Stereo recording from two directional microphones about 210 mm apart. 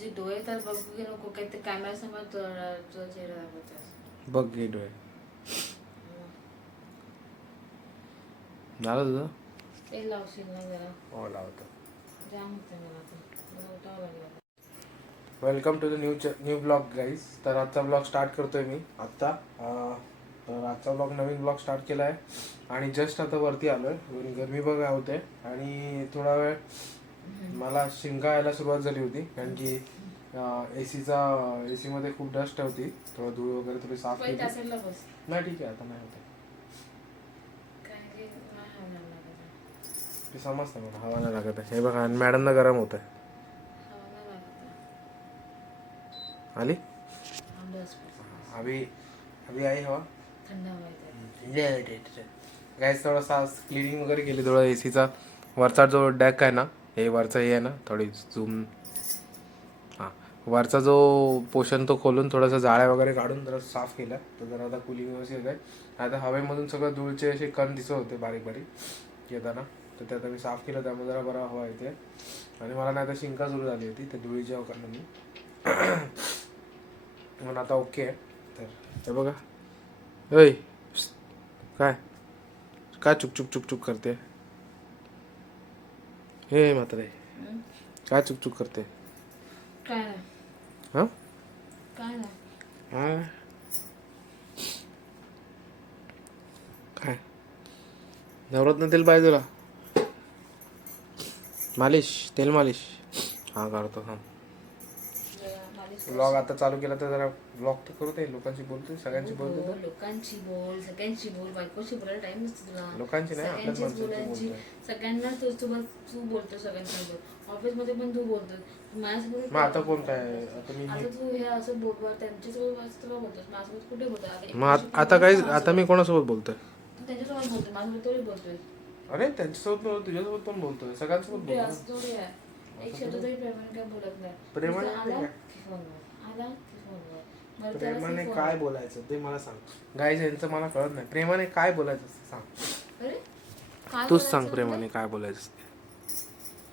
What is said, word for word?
डोळे तर बघू की नको, काही कॅमेरा समोर तुझा चेहरा दाखवते बघ की डोळे झालं तुझं ते लावशील ना जरा. हो लावतो. जाम होते मला आता उठावं लागलं. Welcome to the new new blog guys. तर आजचा ब्लॉग स्टार्ट करतोय मी आत्ता. तर आजचा ब्लॉग नवीन ब्लॉग स्टार्ट केला आहे आणि जस्ट आता वरती आलो आहे. गरमी बघा होते आणि थोडा वेळ मला शिंका यायला सुरुवात झाली होती कारण की ए सीचा ए सीमध्ये खूप डस्ट होती. थोडं धूळ वगैरे थोडी साफ केली. नाही ठीक आहे आता नाही होते ते समजतं मला. हवा नाही लागत आहे. हे बघा मॅडमना गरम होत आहे. आली अभी अभी आई हवा गाइस. थोडासा क्लिनिंग वगैरे केली. थोडा ए सीचा वरचा जो डॅक आहे ना, हे वरचा हे आहे ना, थोडी झूम हां वरचा जो पोर्शन तो खोलून थोडासा जाळ्या वगैरे काढून जरा साफ केला. तर जरा आता कुलिंग व्यवस्थित आहे. आता हवेमधून सगळं धूळचे असे कण दिसत होते बारीक बारीक येताना, तर ते आता मी साफ केलं. त्यामुळे जरा बरा हवा येते आणि मला नाही आता शिंका सुरू झाली होती त्या धुळीच्या कारणाने. म्हणून आता ओके आहे. तर हे बघा ऐ काय काय चुक चुक चुक चुक करते हे मात्र काय चुक चुक करते काय हां काय हां काय नवरत्न तेल पाहिजे तुला मालिश तेल मालिश हां करतो. हां ब्लॉग आता चालू केला तर जरा ब्लॉग तर करू दे. लोकांची बोलतोय सगळ्यांची बोलतोय. लोकांची बोल सगळ्यांची बोल बायकोची बोलायला टाइम नसतो तुला. लोकांची नाही आपल्याच माणसांची सगळ्यांना तू तू बोलतो सगळ्यांसोबत. ऑफिस मध्ये पण तू बोलतो माझ्यासोबत. मग आता कोण काय आता मी आता तू हे असं बोलवा त्यांच्यासोबत तुला बोलतोस माझ्यासोबत कुठे बोलतो. मग आता काय आता मी कोणासोबत बोलतोय त्यांच्यासोबत बोलतोय माझ्यासोबत थोडी बोलतोय. अरे त्यांच्यासोबत नाही तुझ्यासोबत पण बोलतोय सगळ्यांसोबत बोलतोय. थोडी आहे एक शब्द तरी प्रेमाने काय बोलत नाही. प्रेमाने प्रेमाने काय बोलायचं ते मला सांग गाईज. यांचं मला कळत नाही. प्रेमाने काय बोलायचं सांग. तूच सांग प्रेमाने काय बोलायचं.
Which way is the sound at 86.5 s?
35° right (ahead or behind).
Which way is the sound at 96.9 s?
35° right (ahead or behind).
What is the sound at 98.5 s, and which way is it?
Speech, 35° right (ahead or behind).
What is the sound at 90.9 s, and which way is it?
Speech, 15° right (ahead or behind).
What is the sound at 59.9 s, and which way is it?
Speech, centre (ahead or behind).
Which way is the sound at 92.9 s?
40° right (ahead or behind).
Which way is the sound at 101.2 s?
15° right (ahead or behind).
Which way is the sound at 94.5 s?
25° right (ahead or behind).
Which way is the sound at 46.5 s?
15° right (ahead or behind).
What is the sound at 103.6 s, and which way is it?
Speech, 10° right (ahead or behind).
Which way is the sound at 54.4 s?
5° left (ahead or behind).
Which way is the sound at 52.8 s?
10° left (ahead or behind).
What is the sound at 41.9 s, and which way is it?
A man's voice, 10° right (ahead or behind).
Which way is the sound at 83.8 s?
5° right (ahead or behind).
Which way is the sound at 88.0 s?
20° right (ahead or behind).